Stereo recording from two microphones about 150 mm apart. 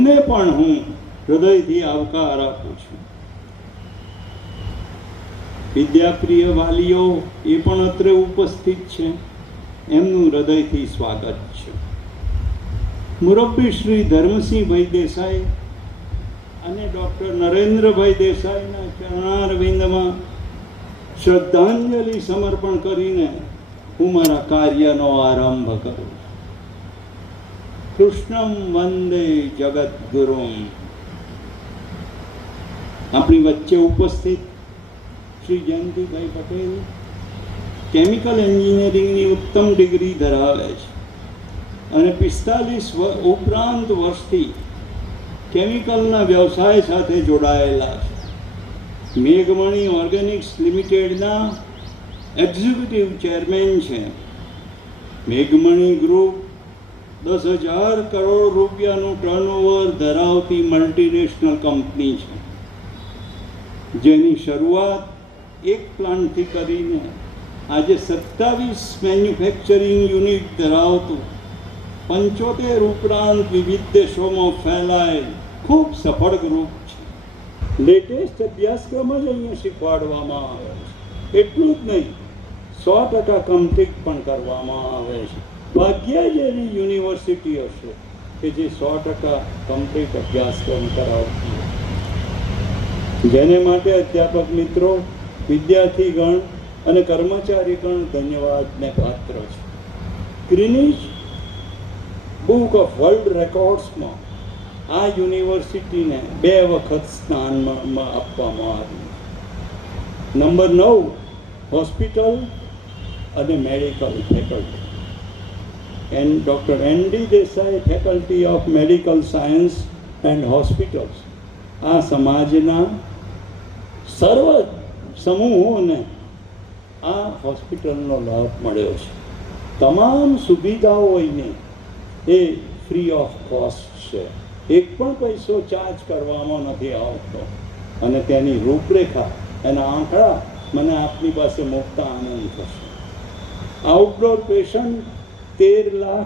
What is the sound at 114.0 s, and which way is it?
Speech, 45° left (ahead or behind).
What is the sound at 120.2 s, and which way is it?
Speech, 45° left (ahead or behind).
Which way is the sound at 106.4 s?
40° left (ahead or behind).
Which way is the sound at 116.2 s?
45° left (ahead or behind).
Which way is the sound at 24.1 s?
45° left (ahead or behind).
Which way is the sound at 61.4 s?
45° left (ahead or behind).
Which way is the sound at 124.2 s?
45° left (ahead or behind).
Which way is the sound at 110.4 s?
40° left (ahead or behind).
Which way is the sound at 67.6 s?
40° left (ahead or behind).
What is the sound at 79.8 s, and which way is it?
A man's voice, 40° left (ahead or behind).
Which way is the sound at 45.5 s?
40° left (ahead or behind).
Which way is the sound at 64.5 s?
90° left.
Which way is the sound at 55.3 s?
40° left (ahead or behind).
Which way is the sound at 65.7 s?
40° left (ahead or behind).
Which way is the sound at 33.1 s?
45° left (ahead or behind).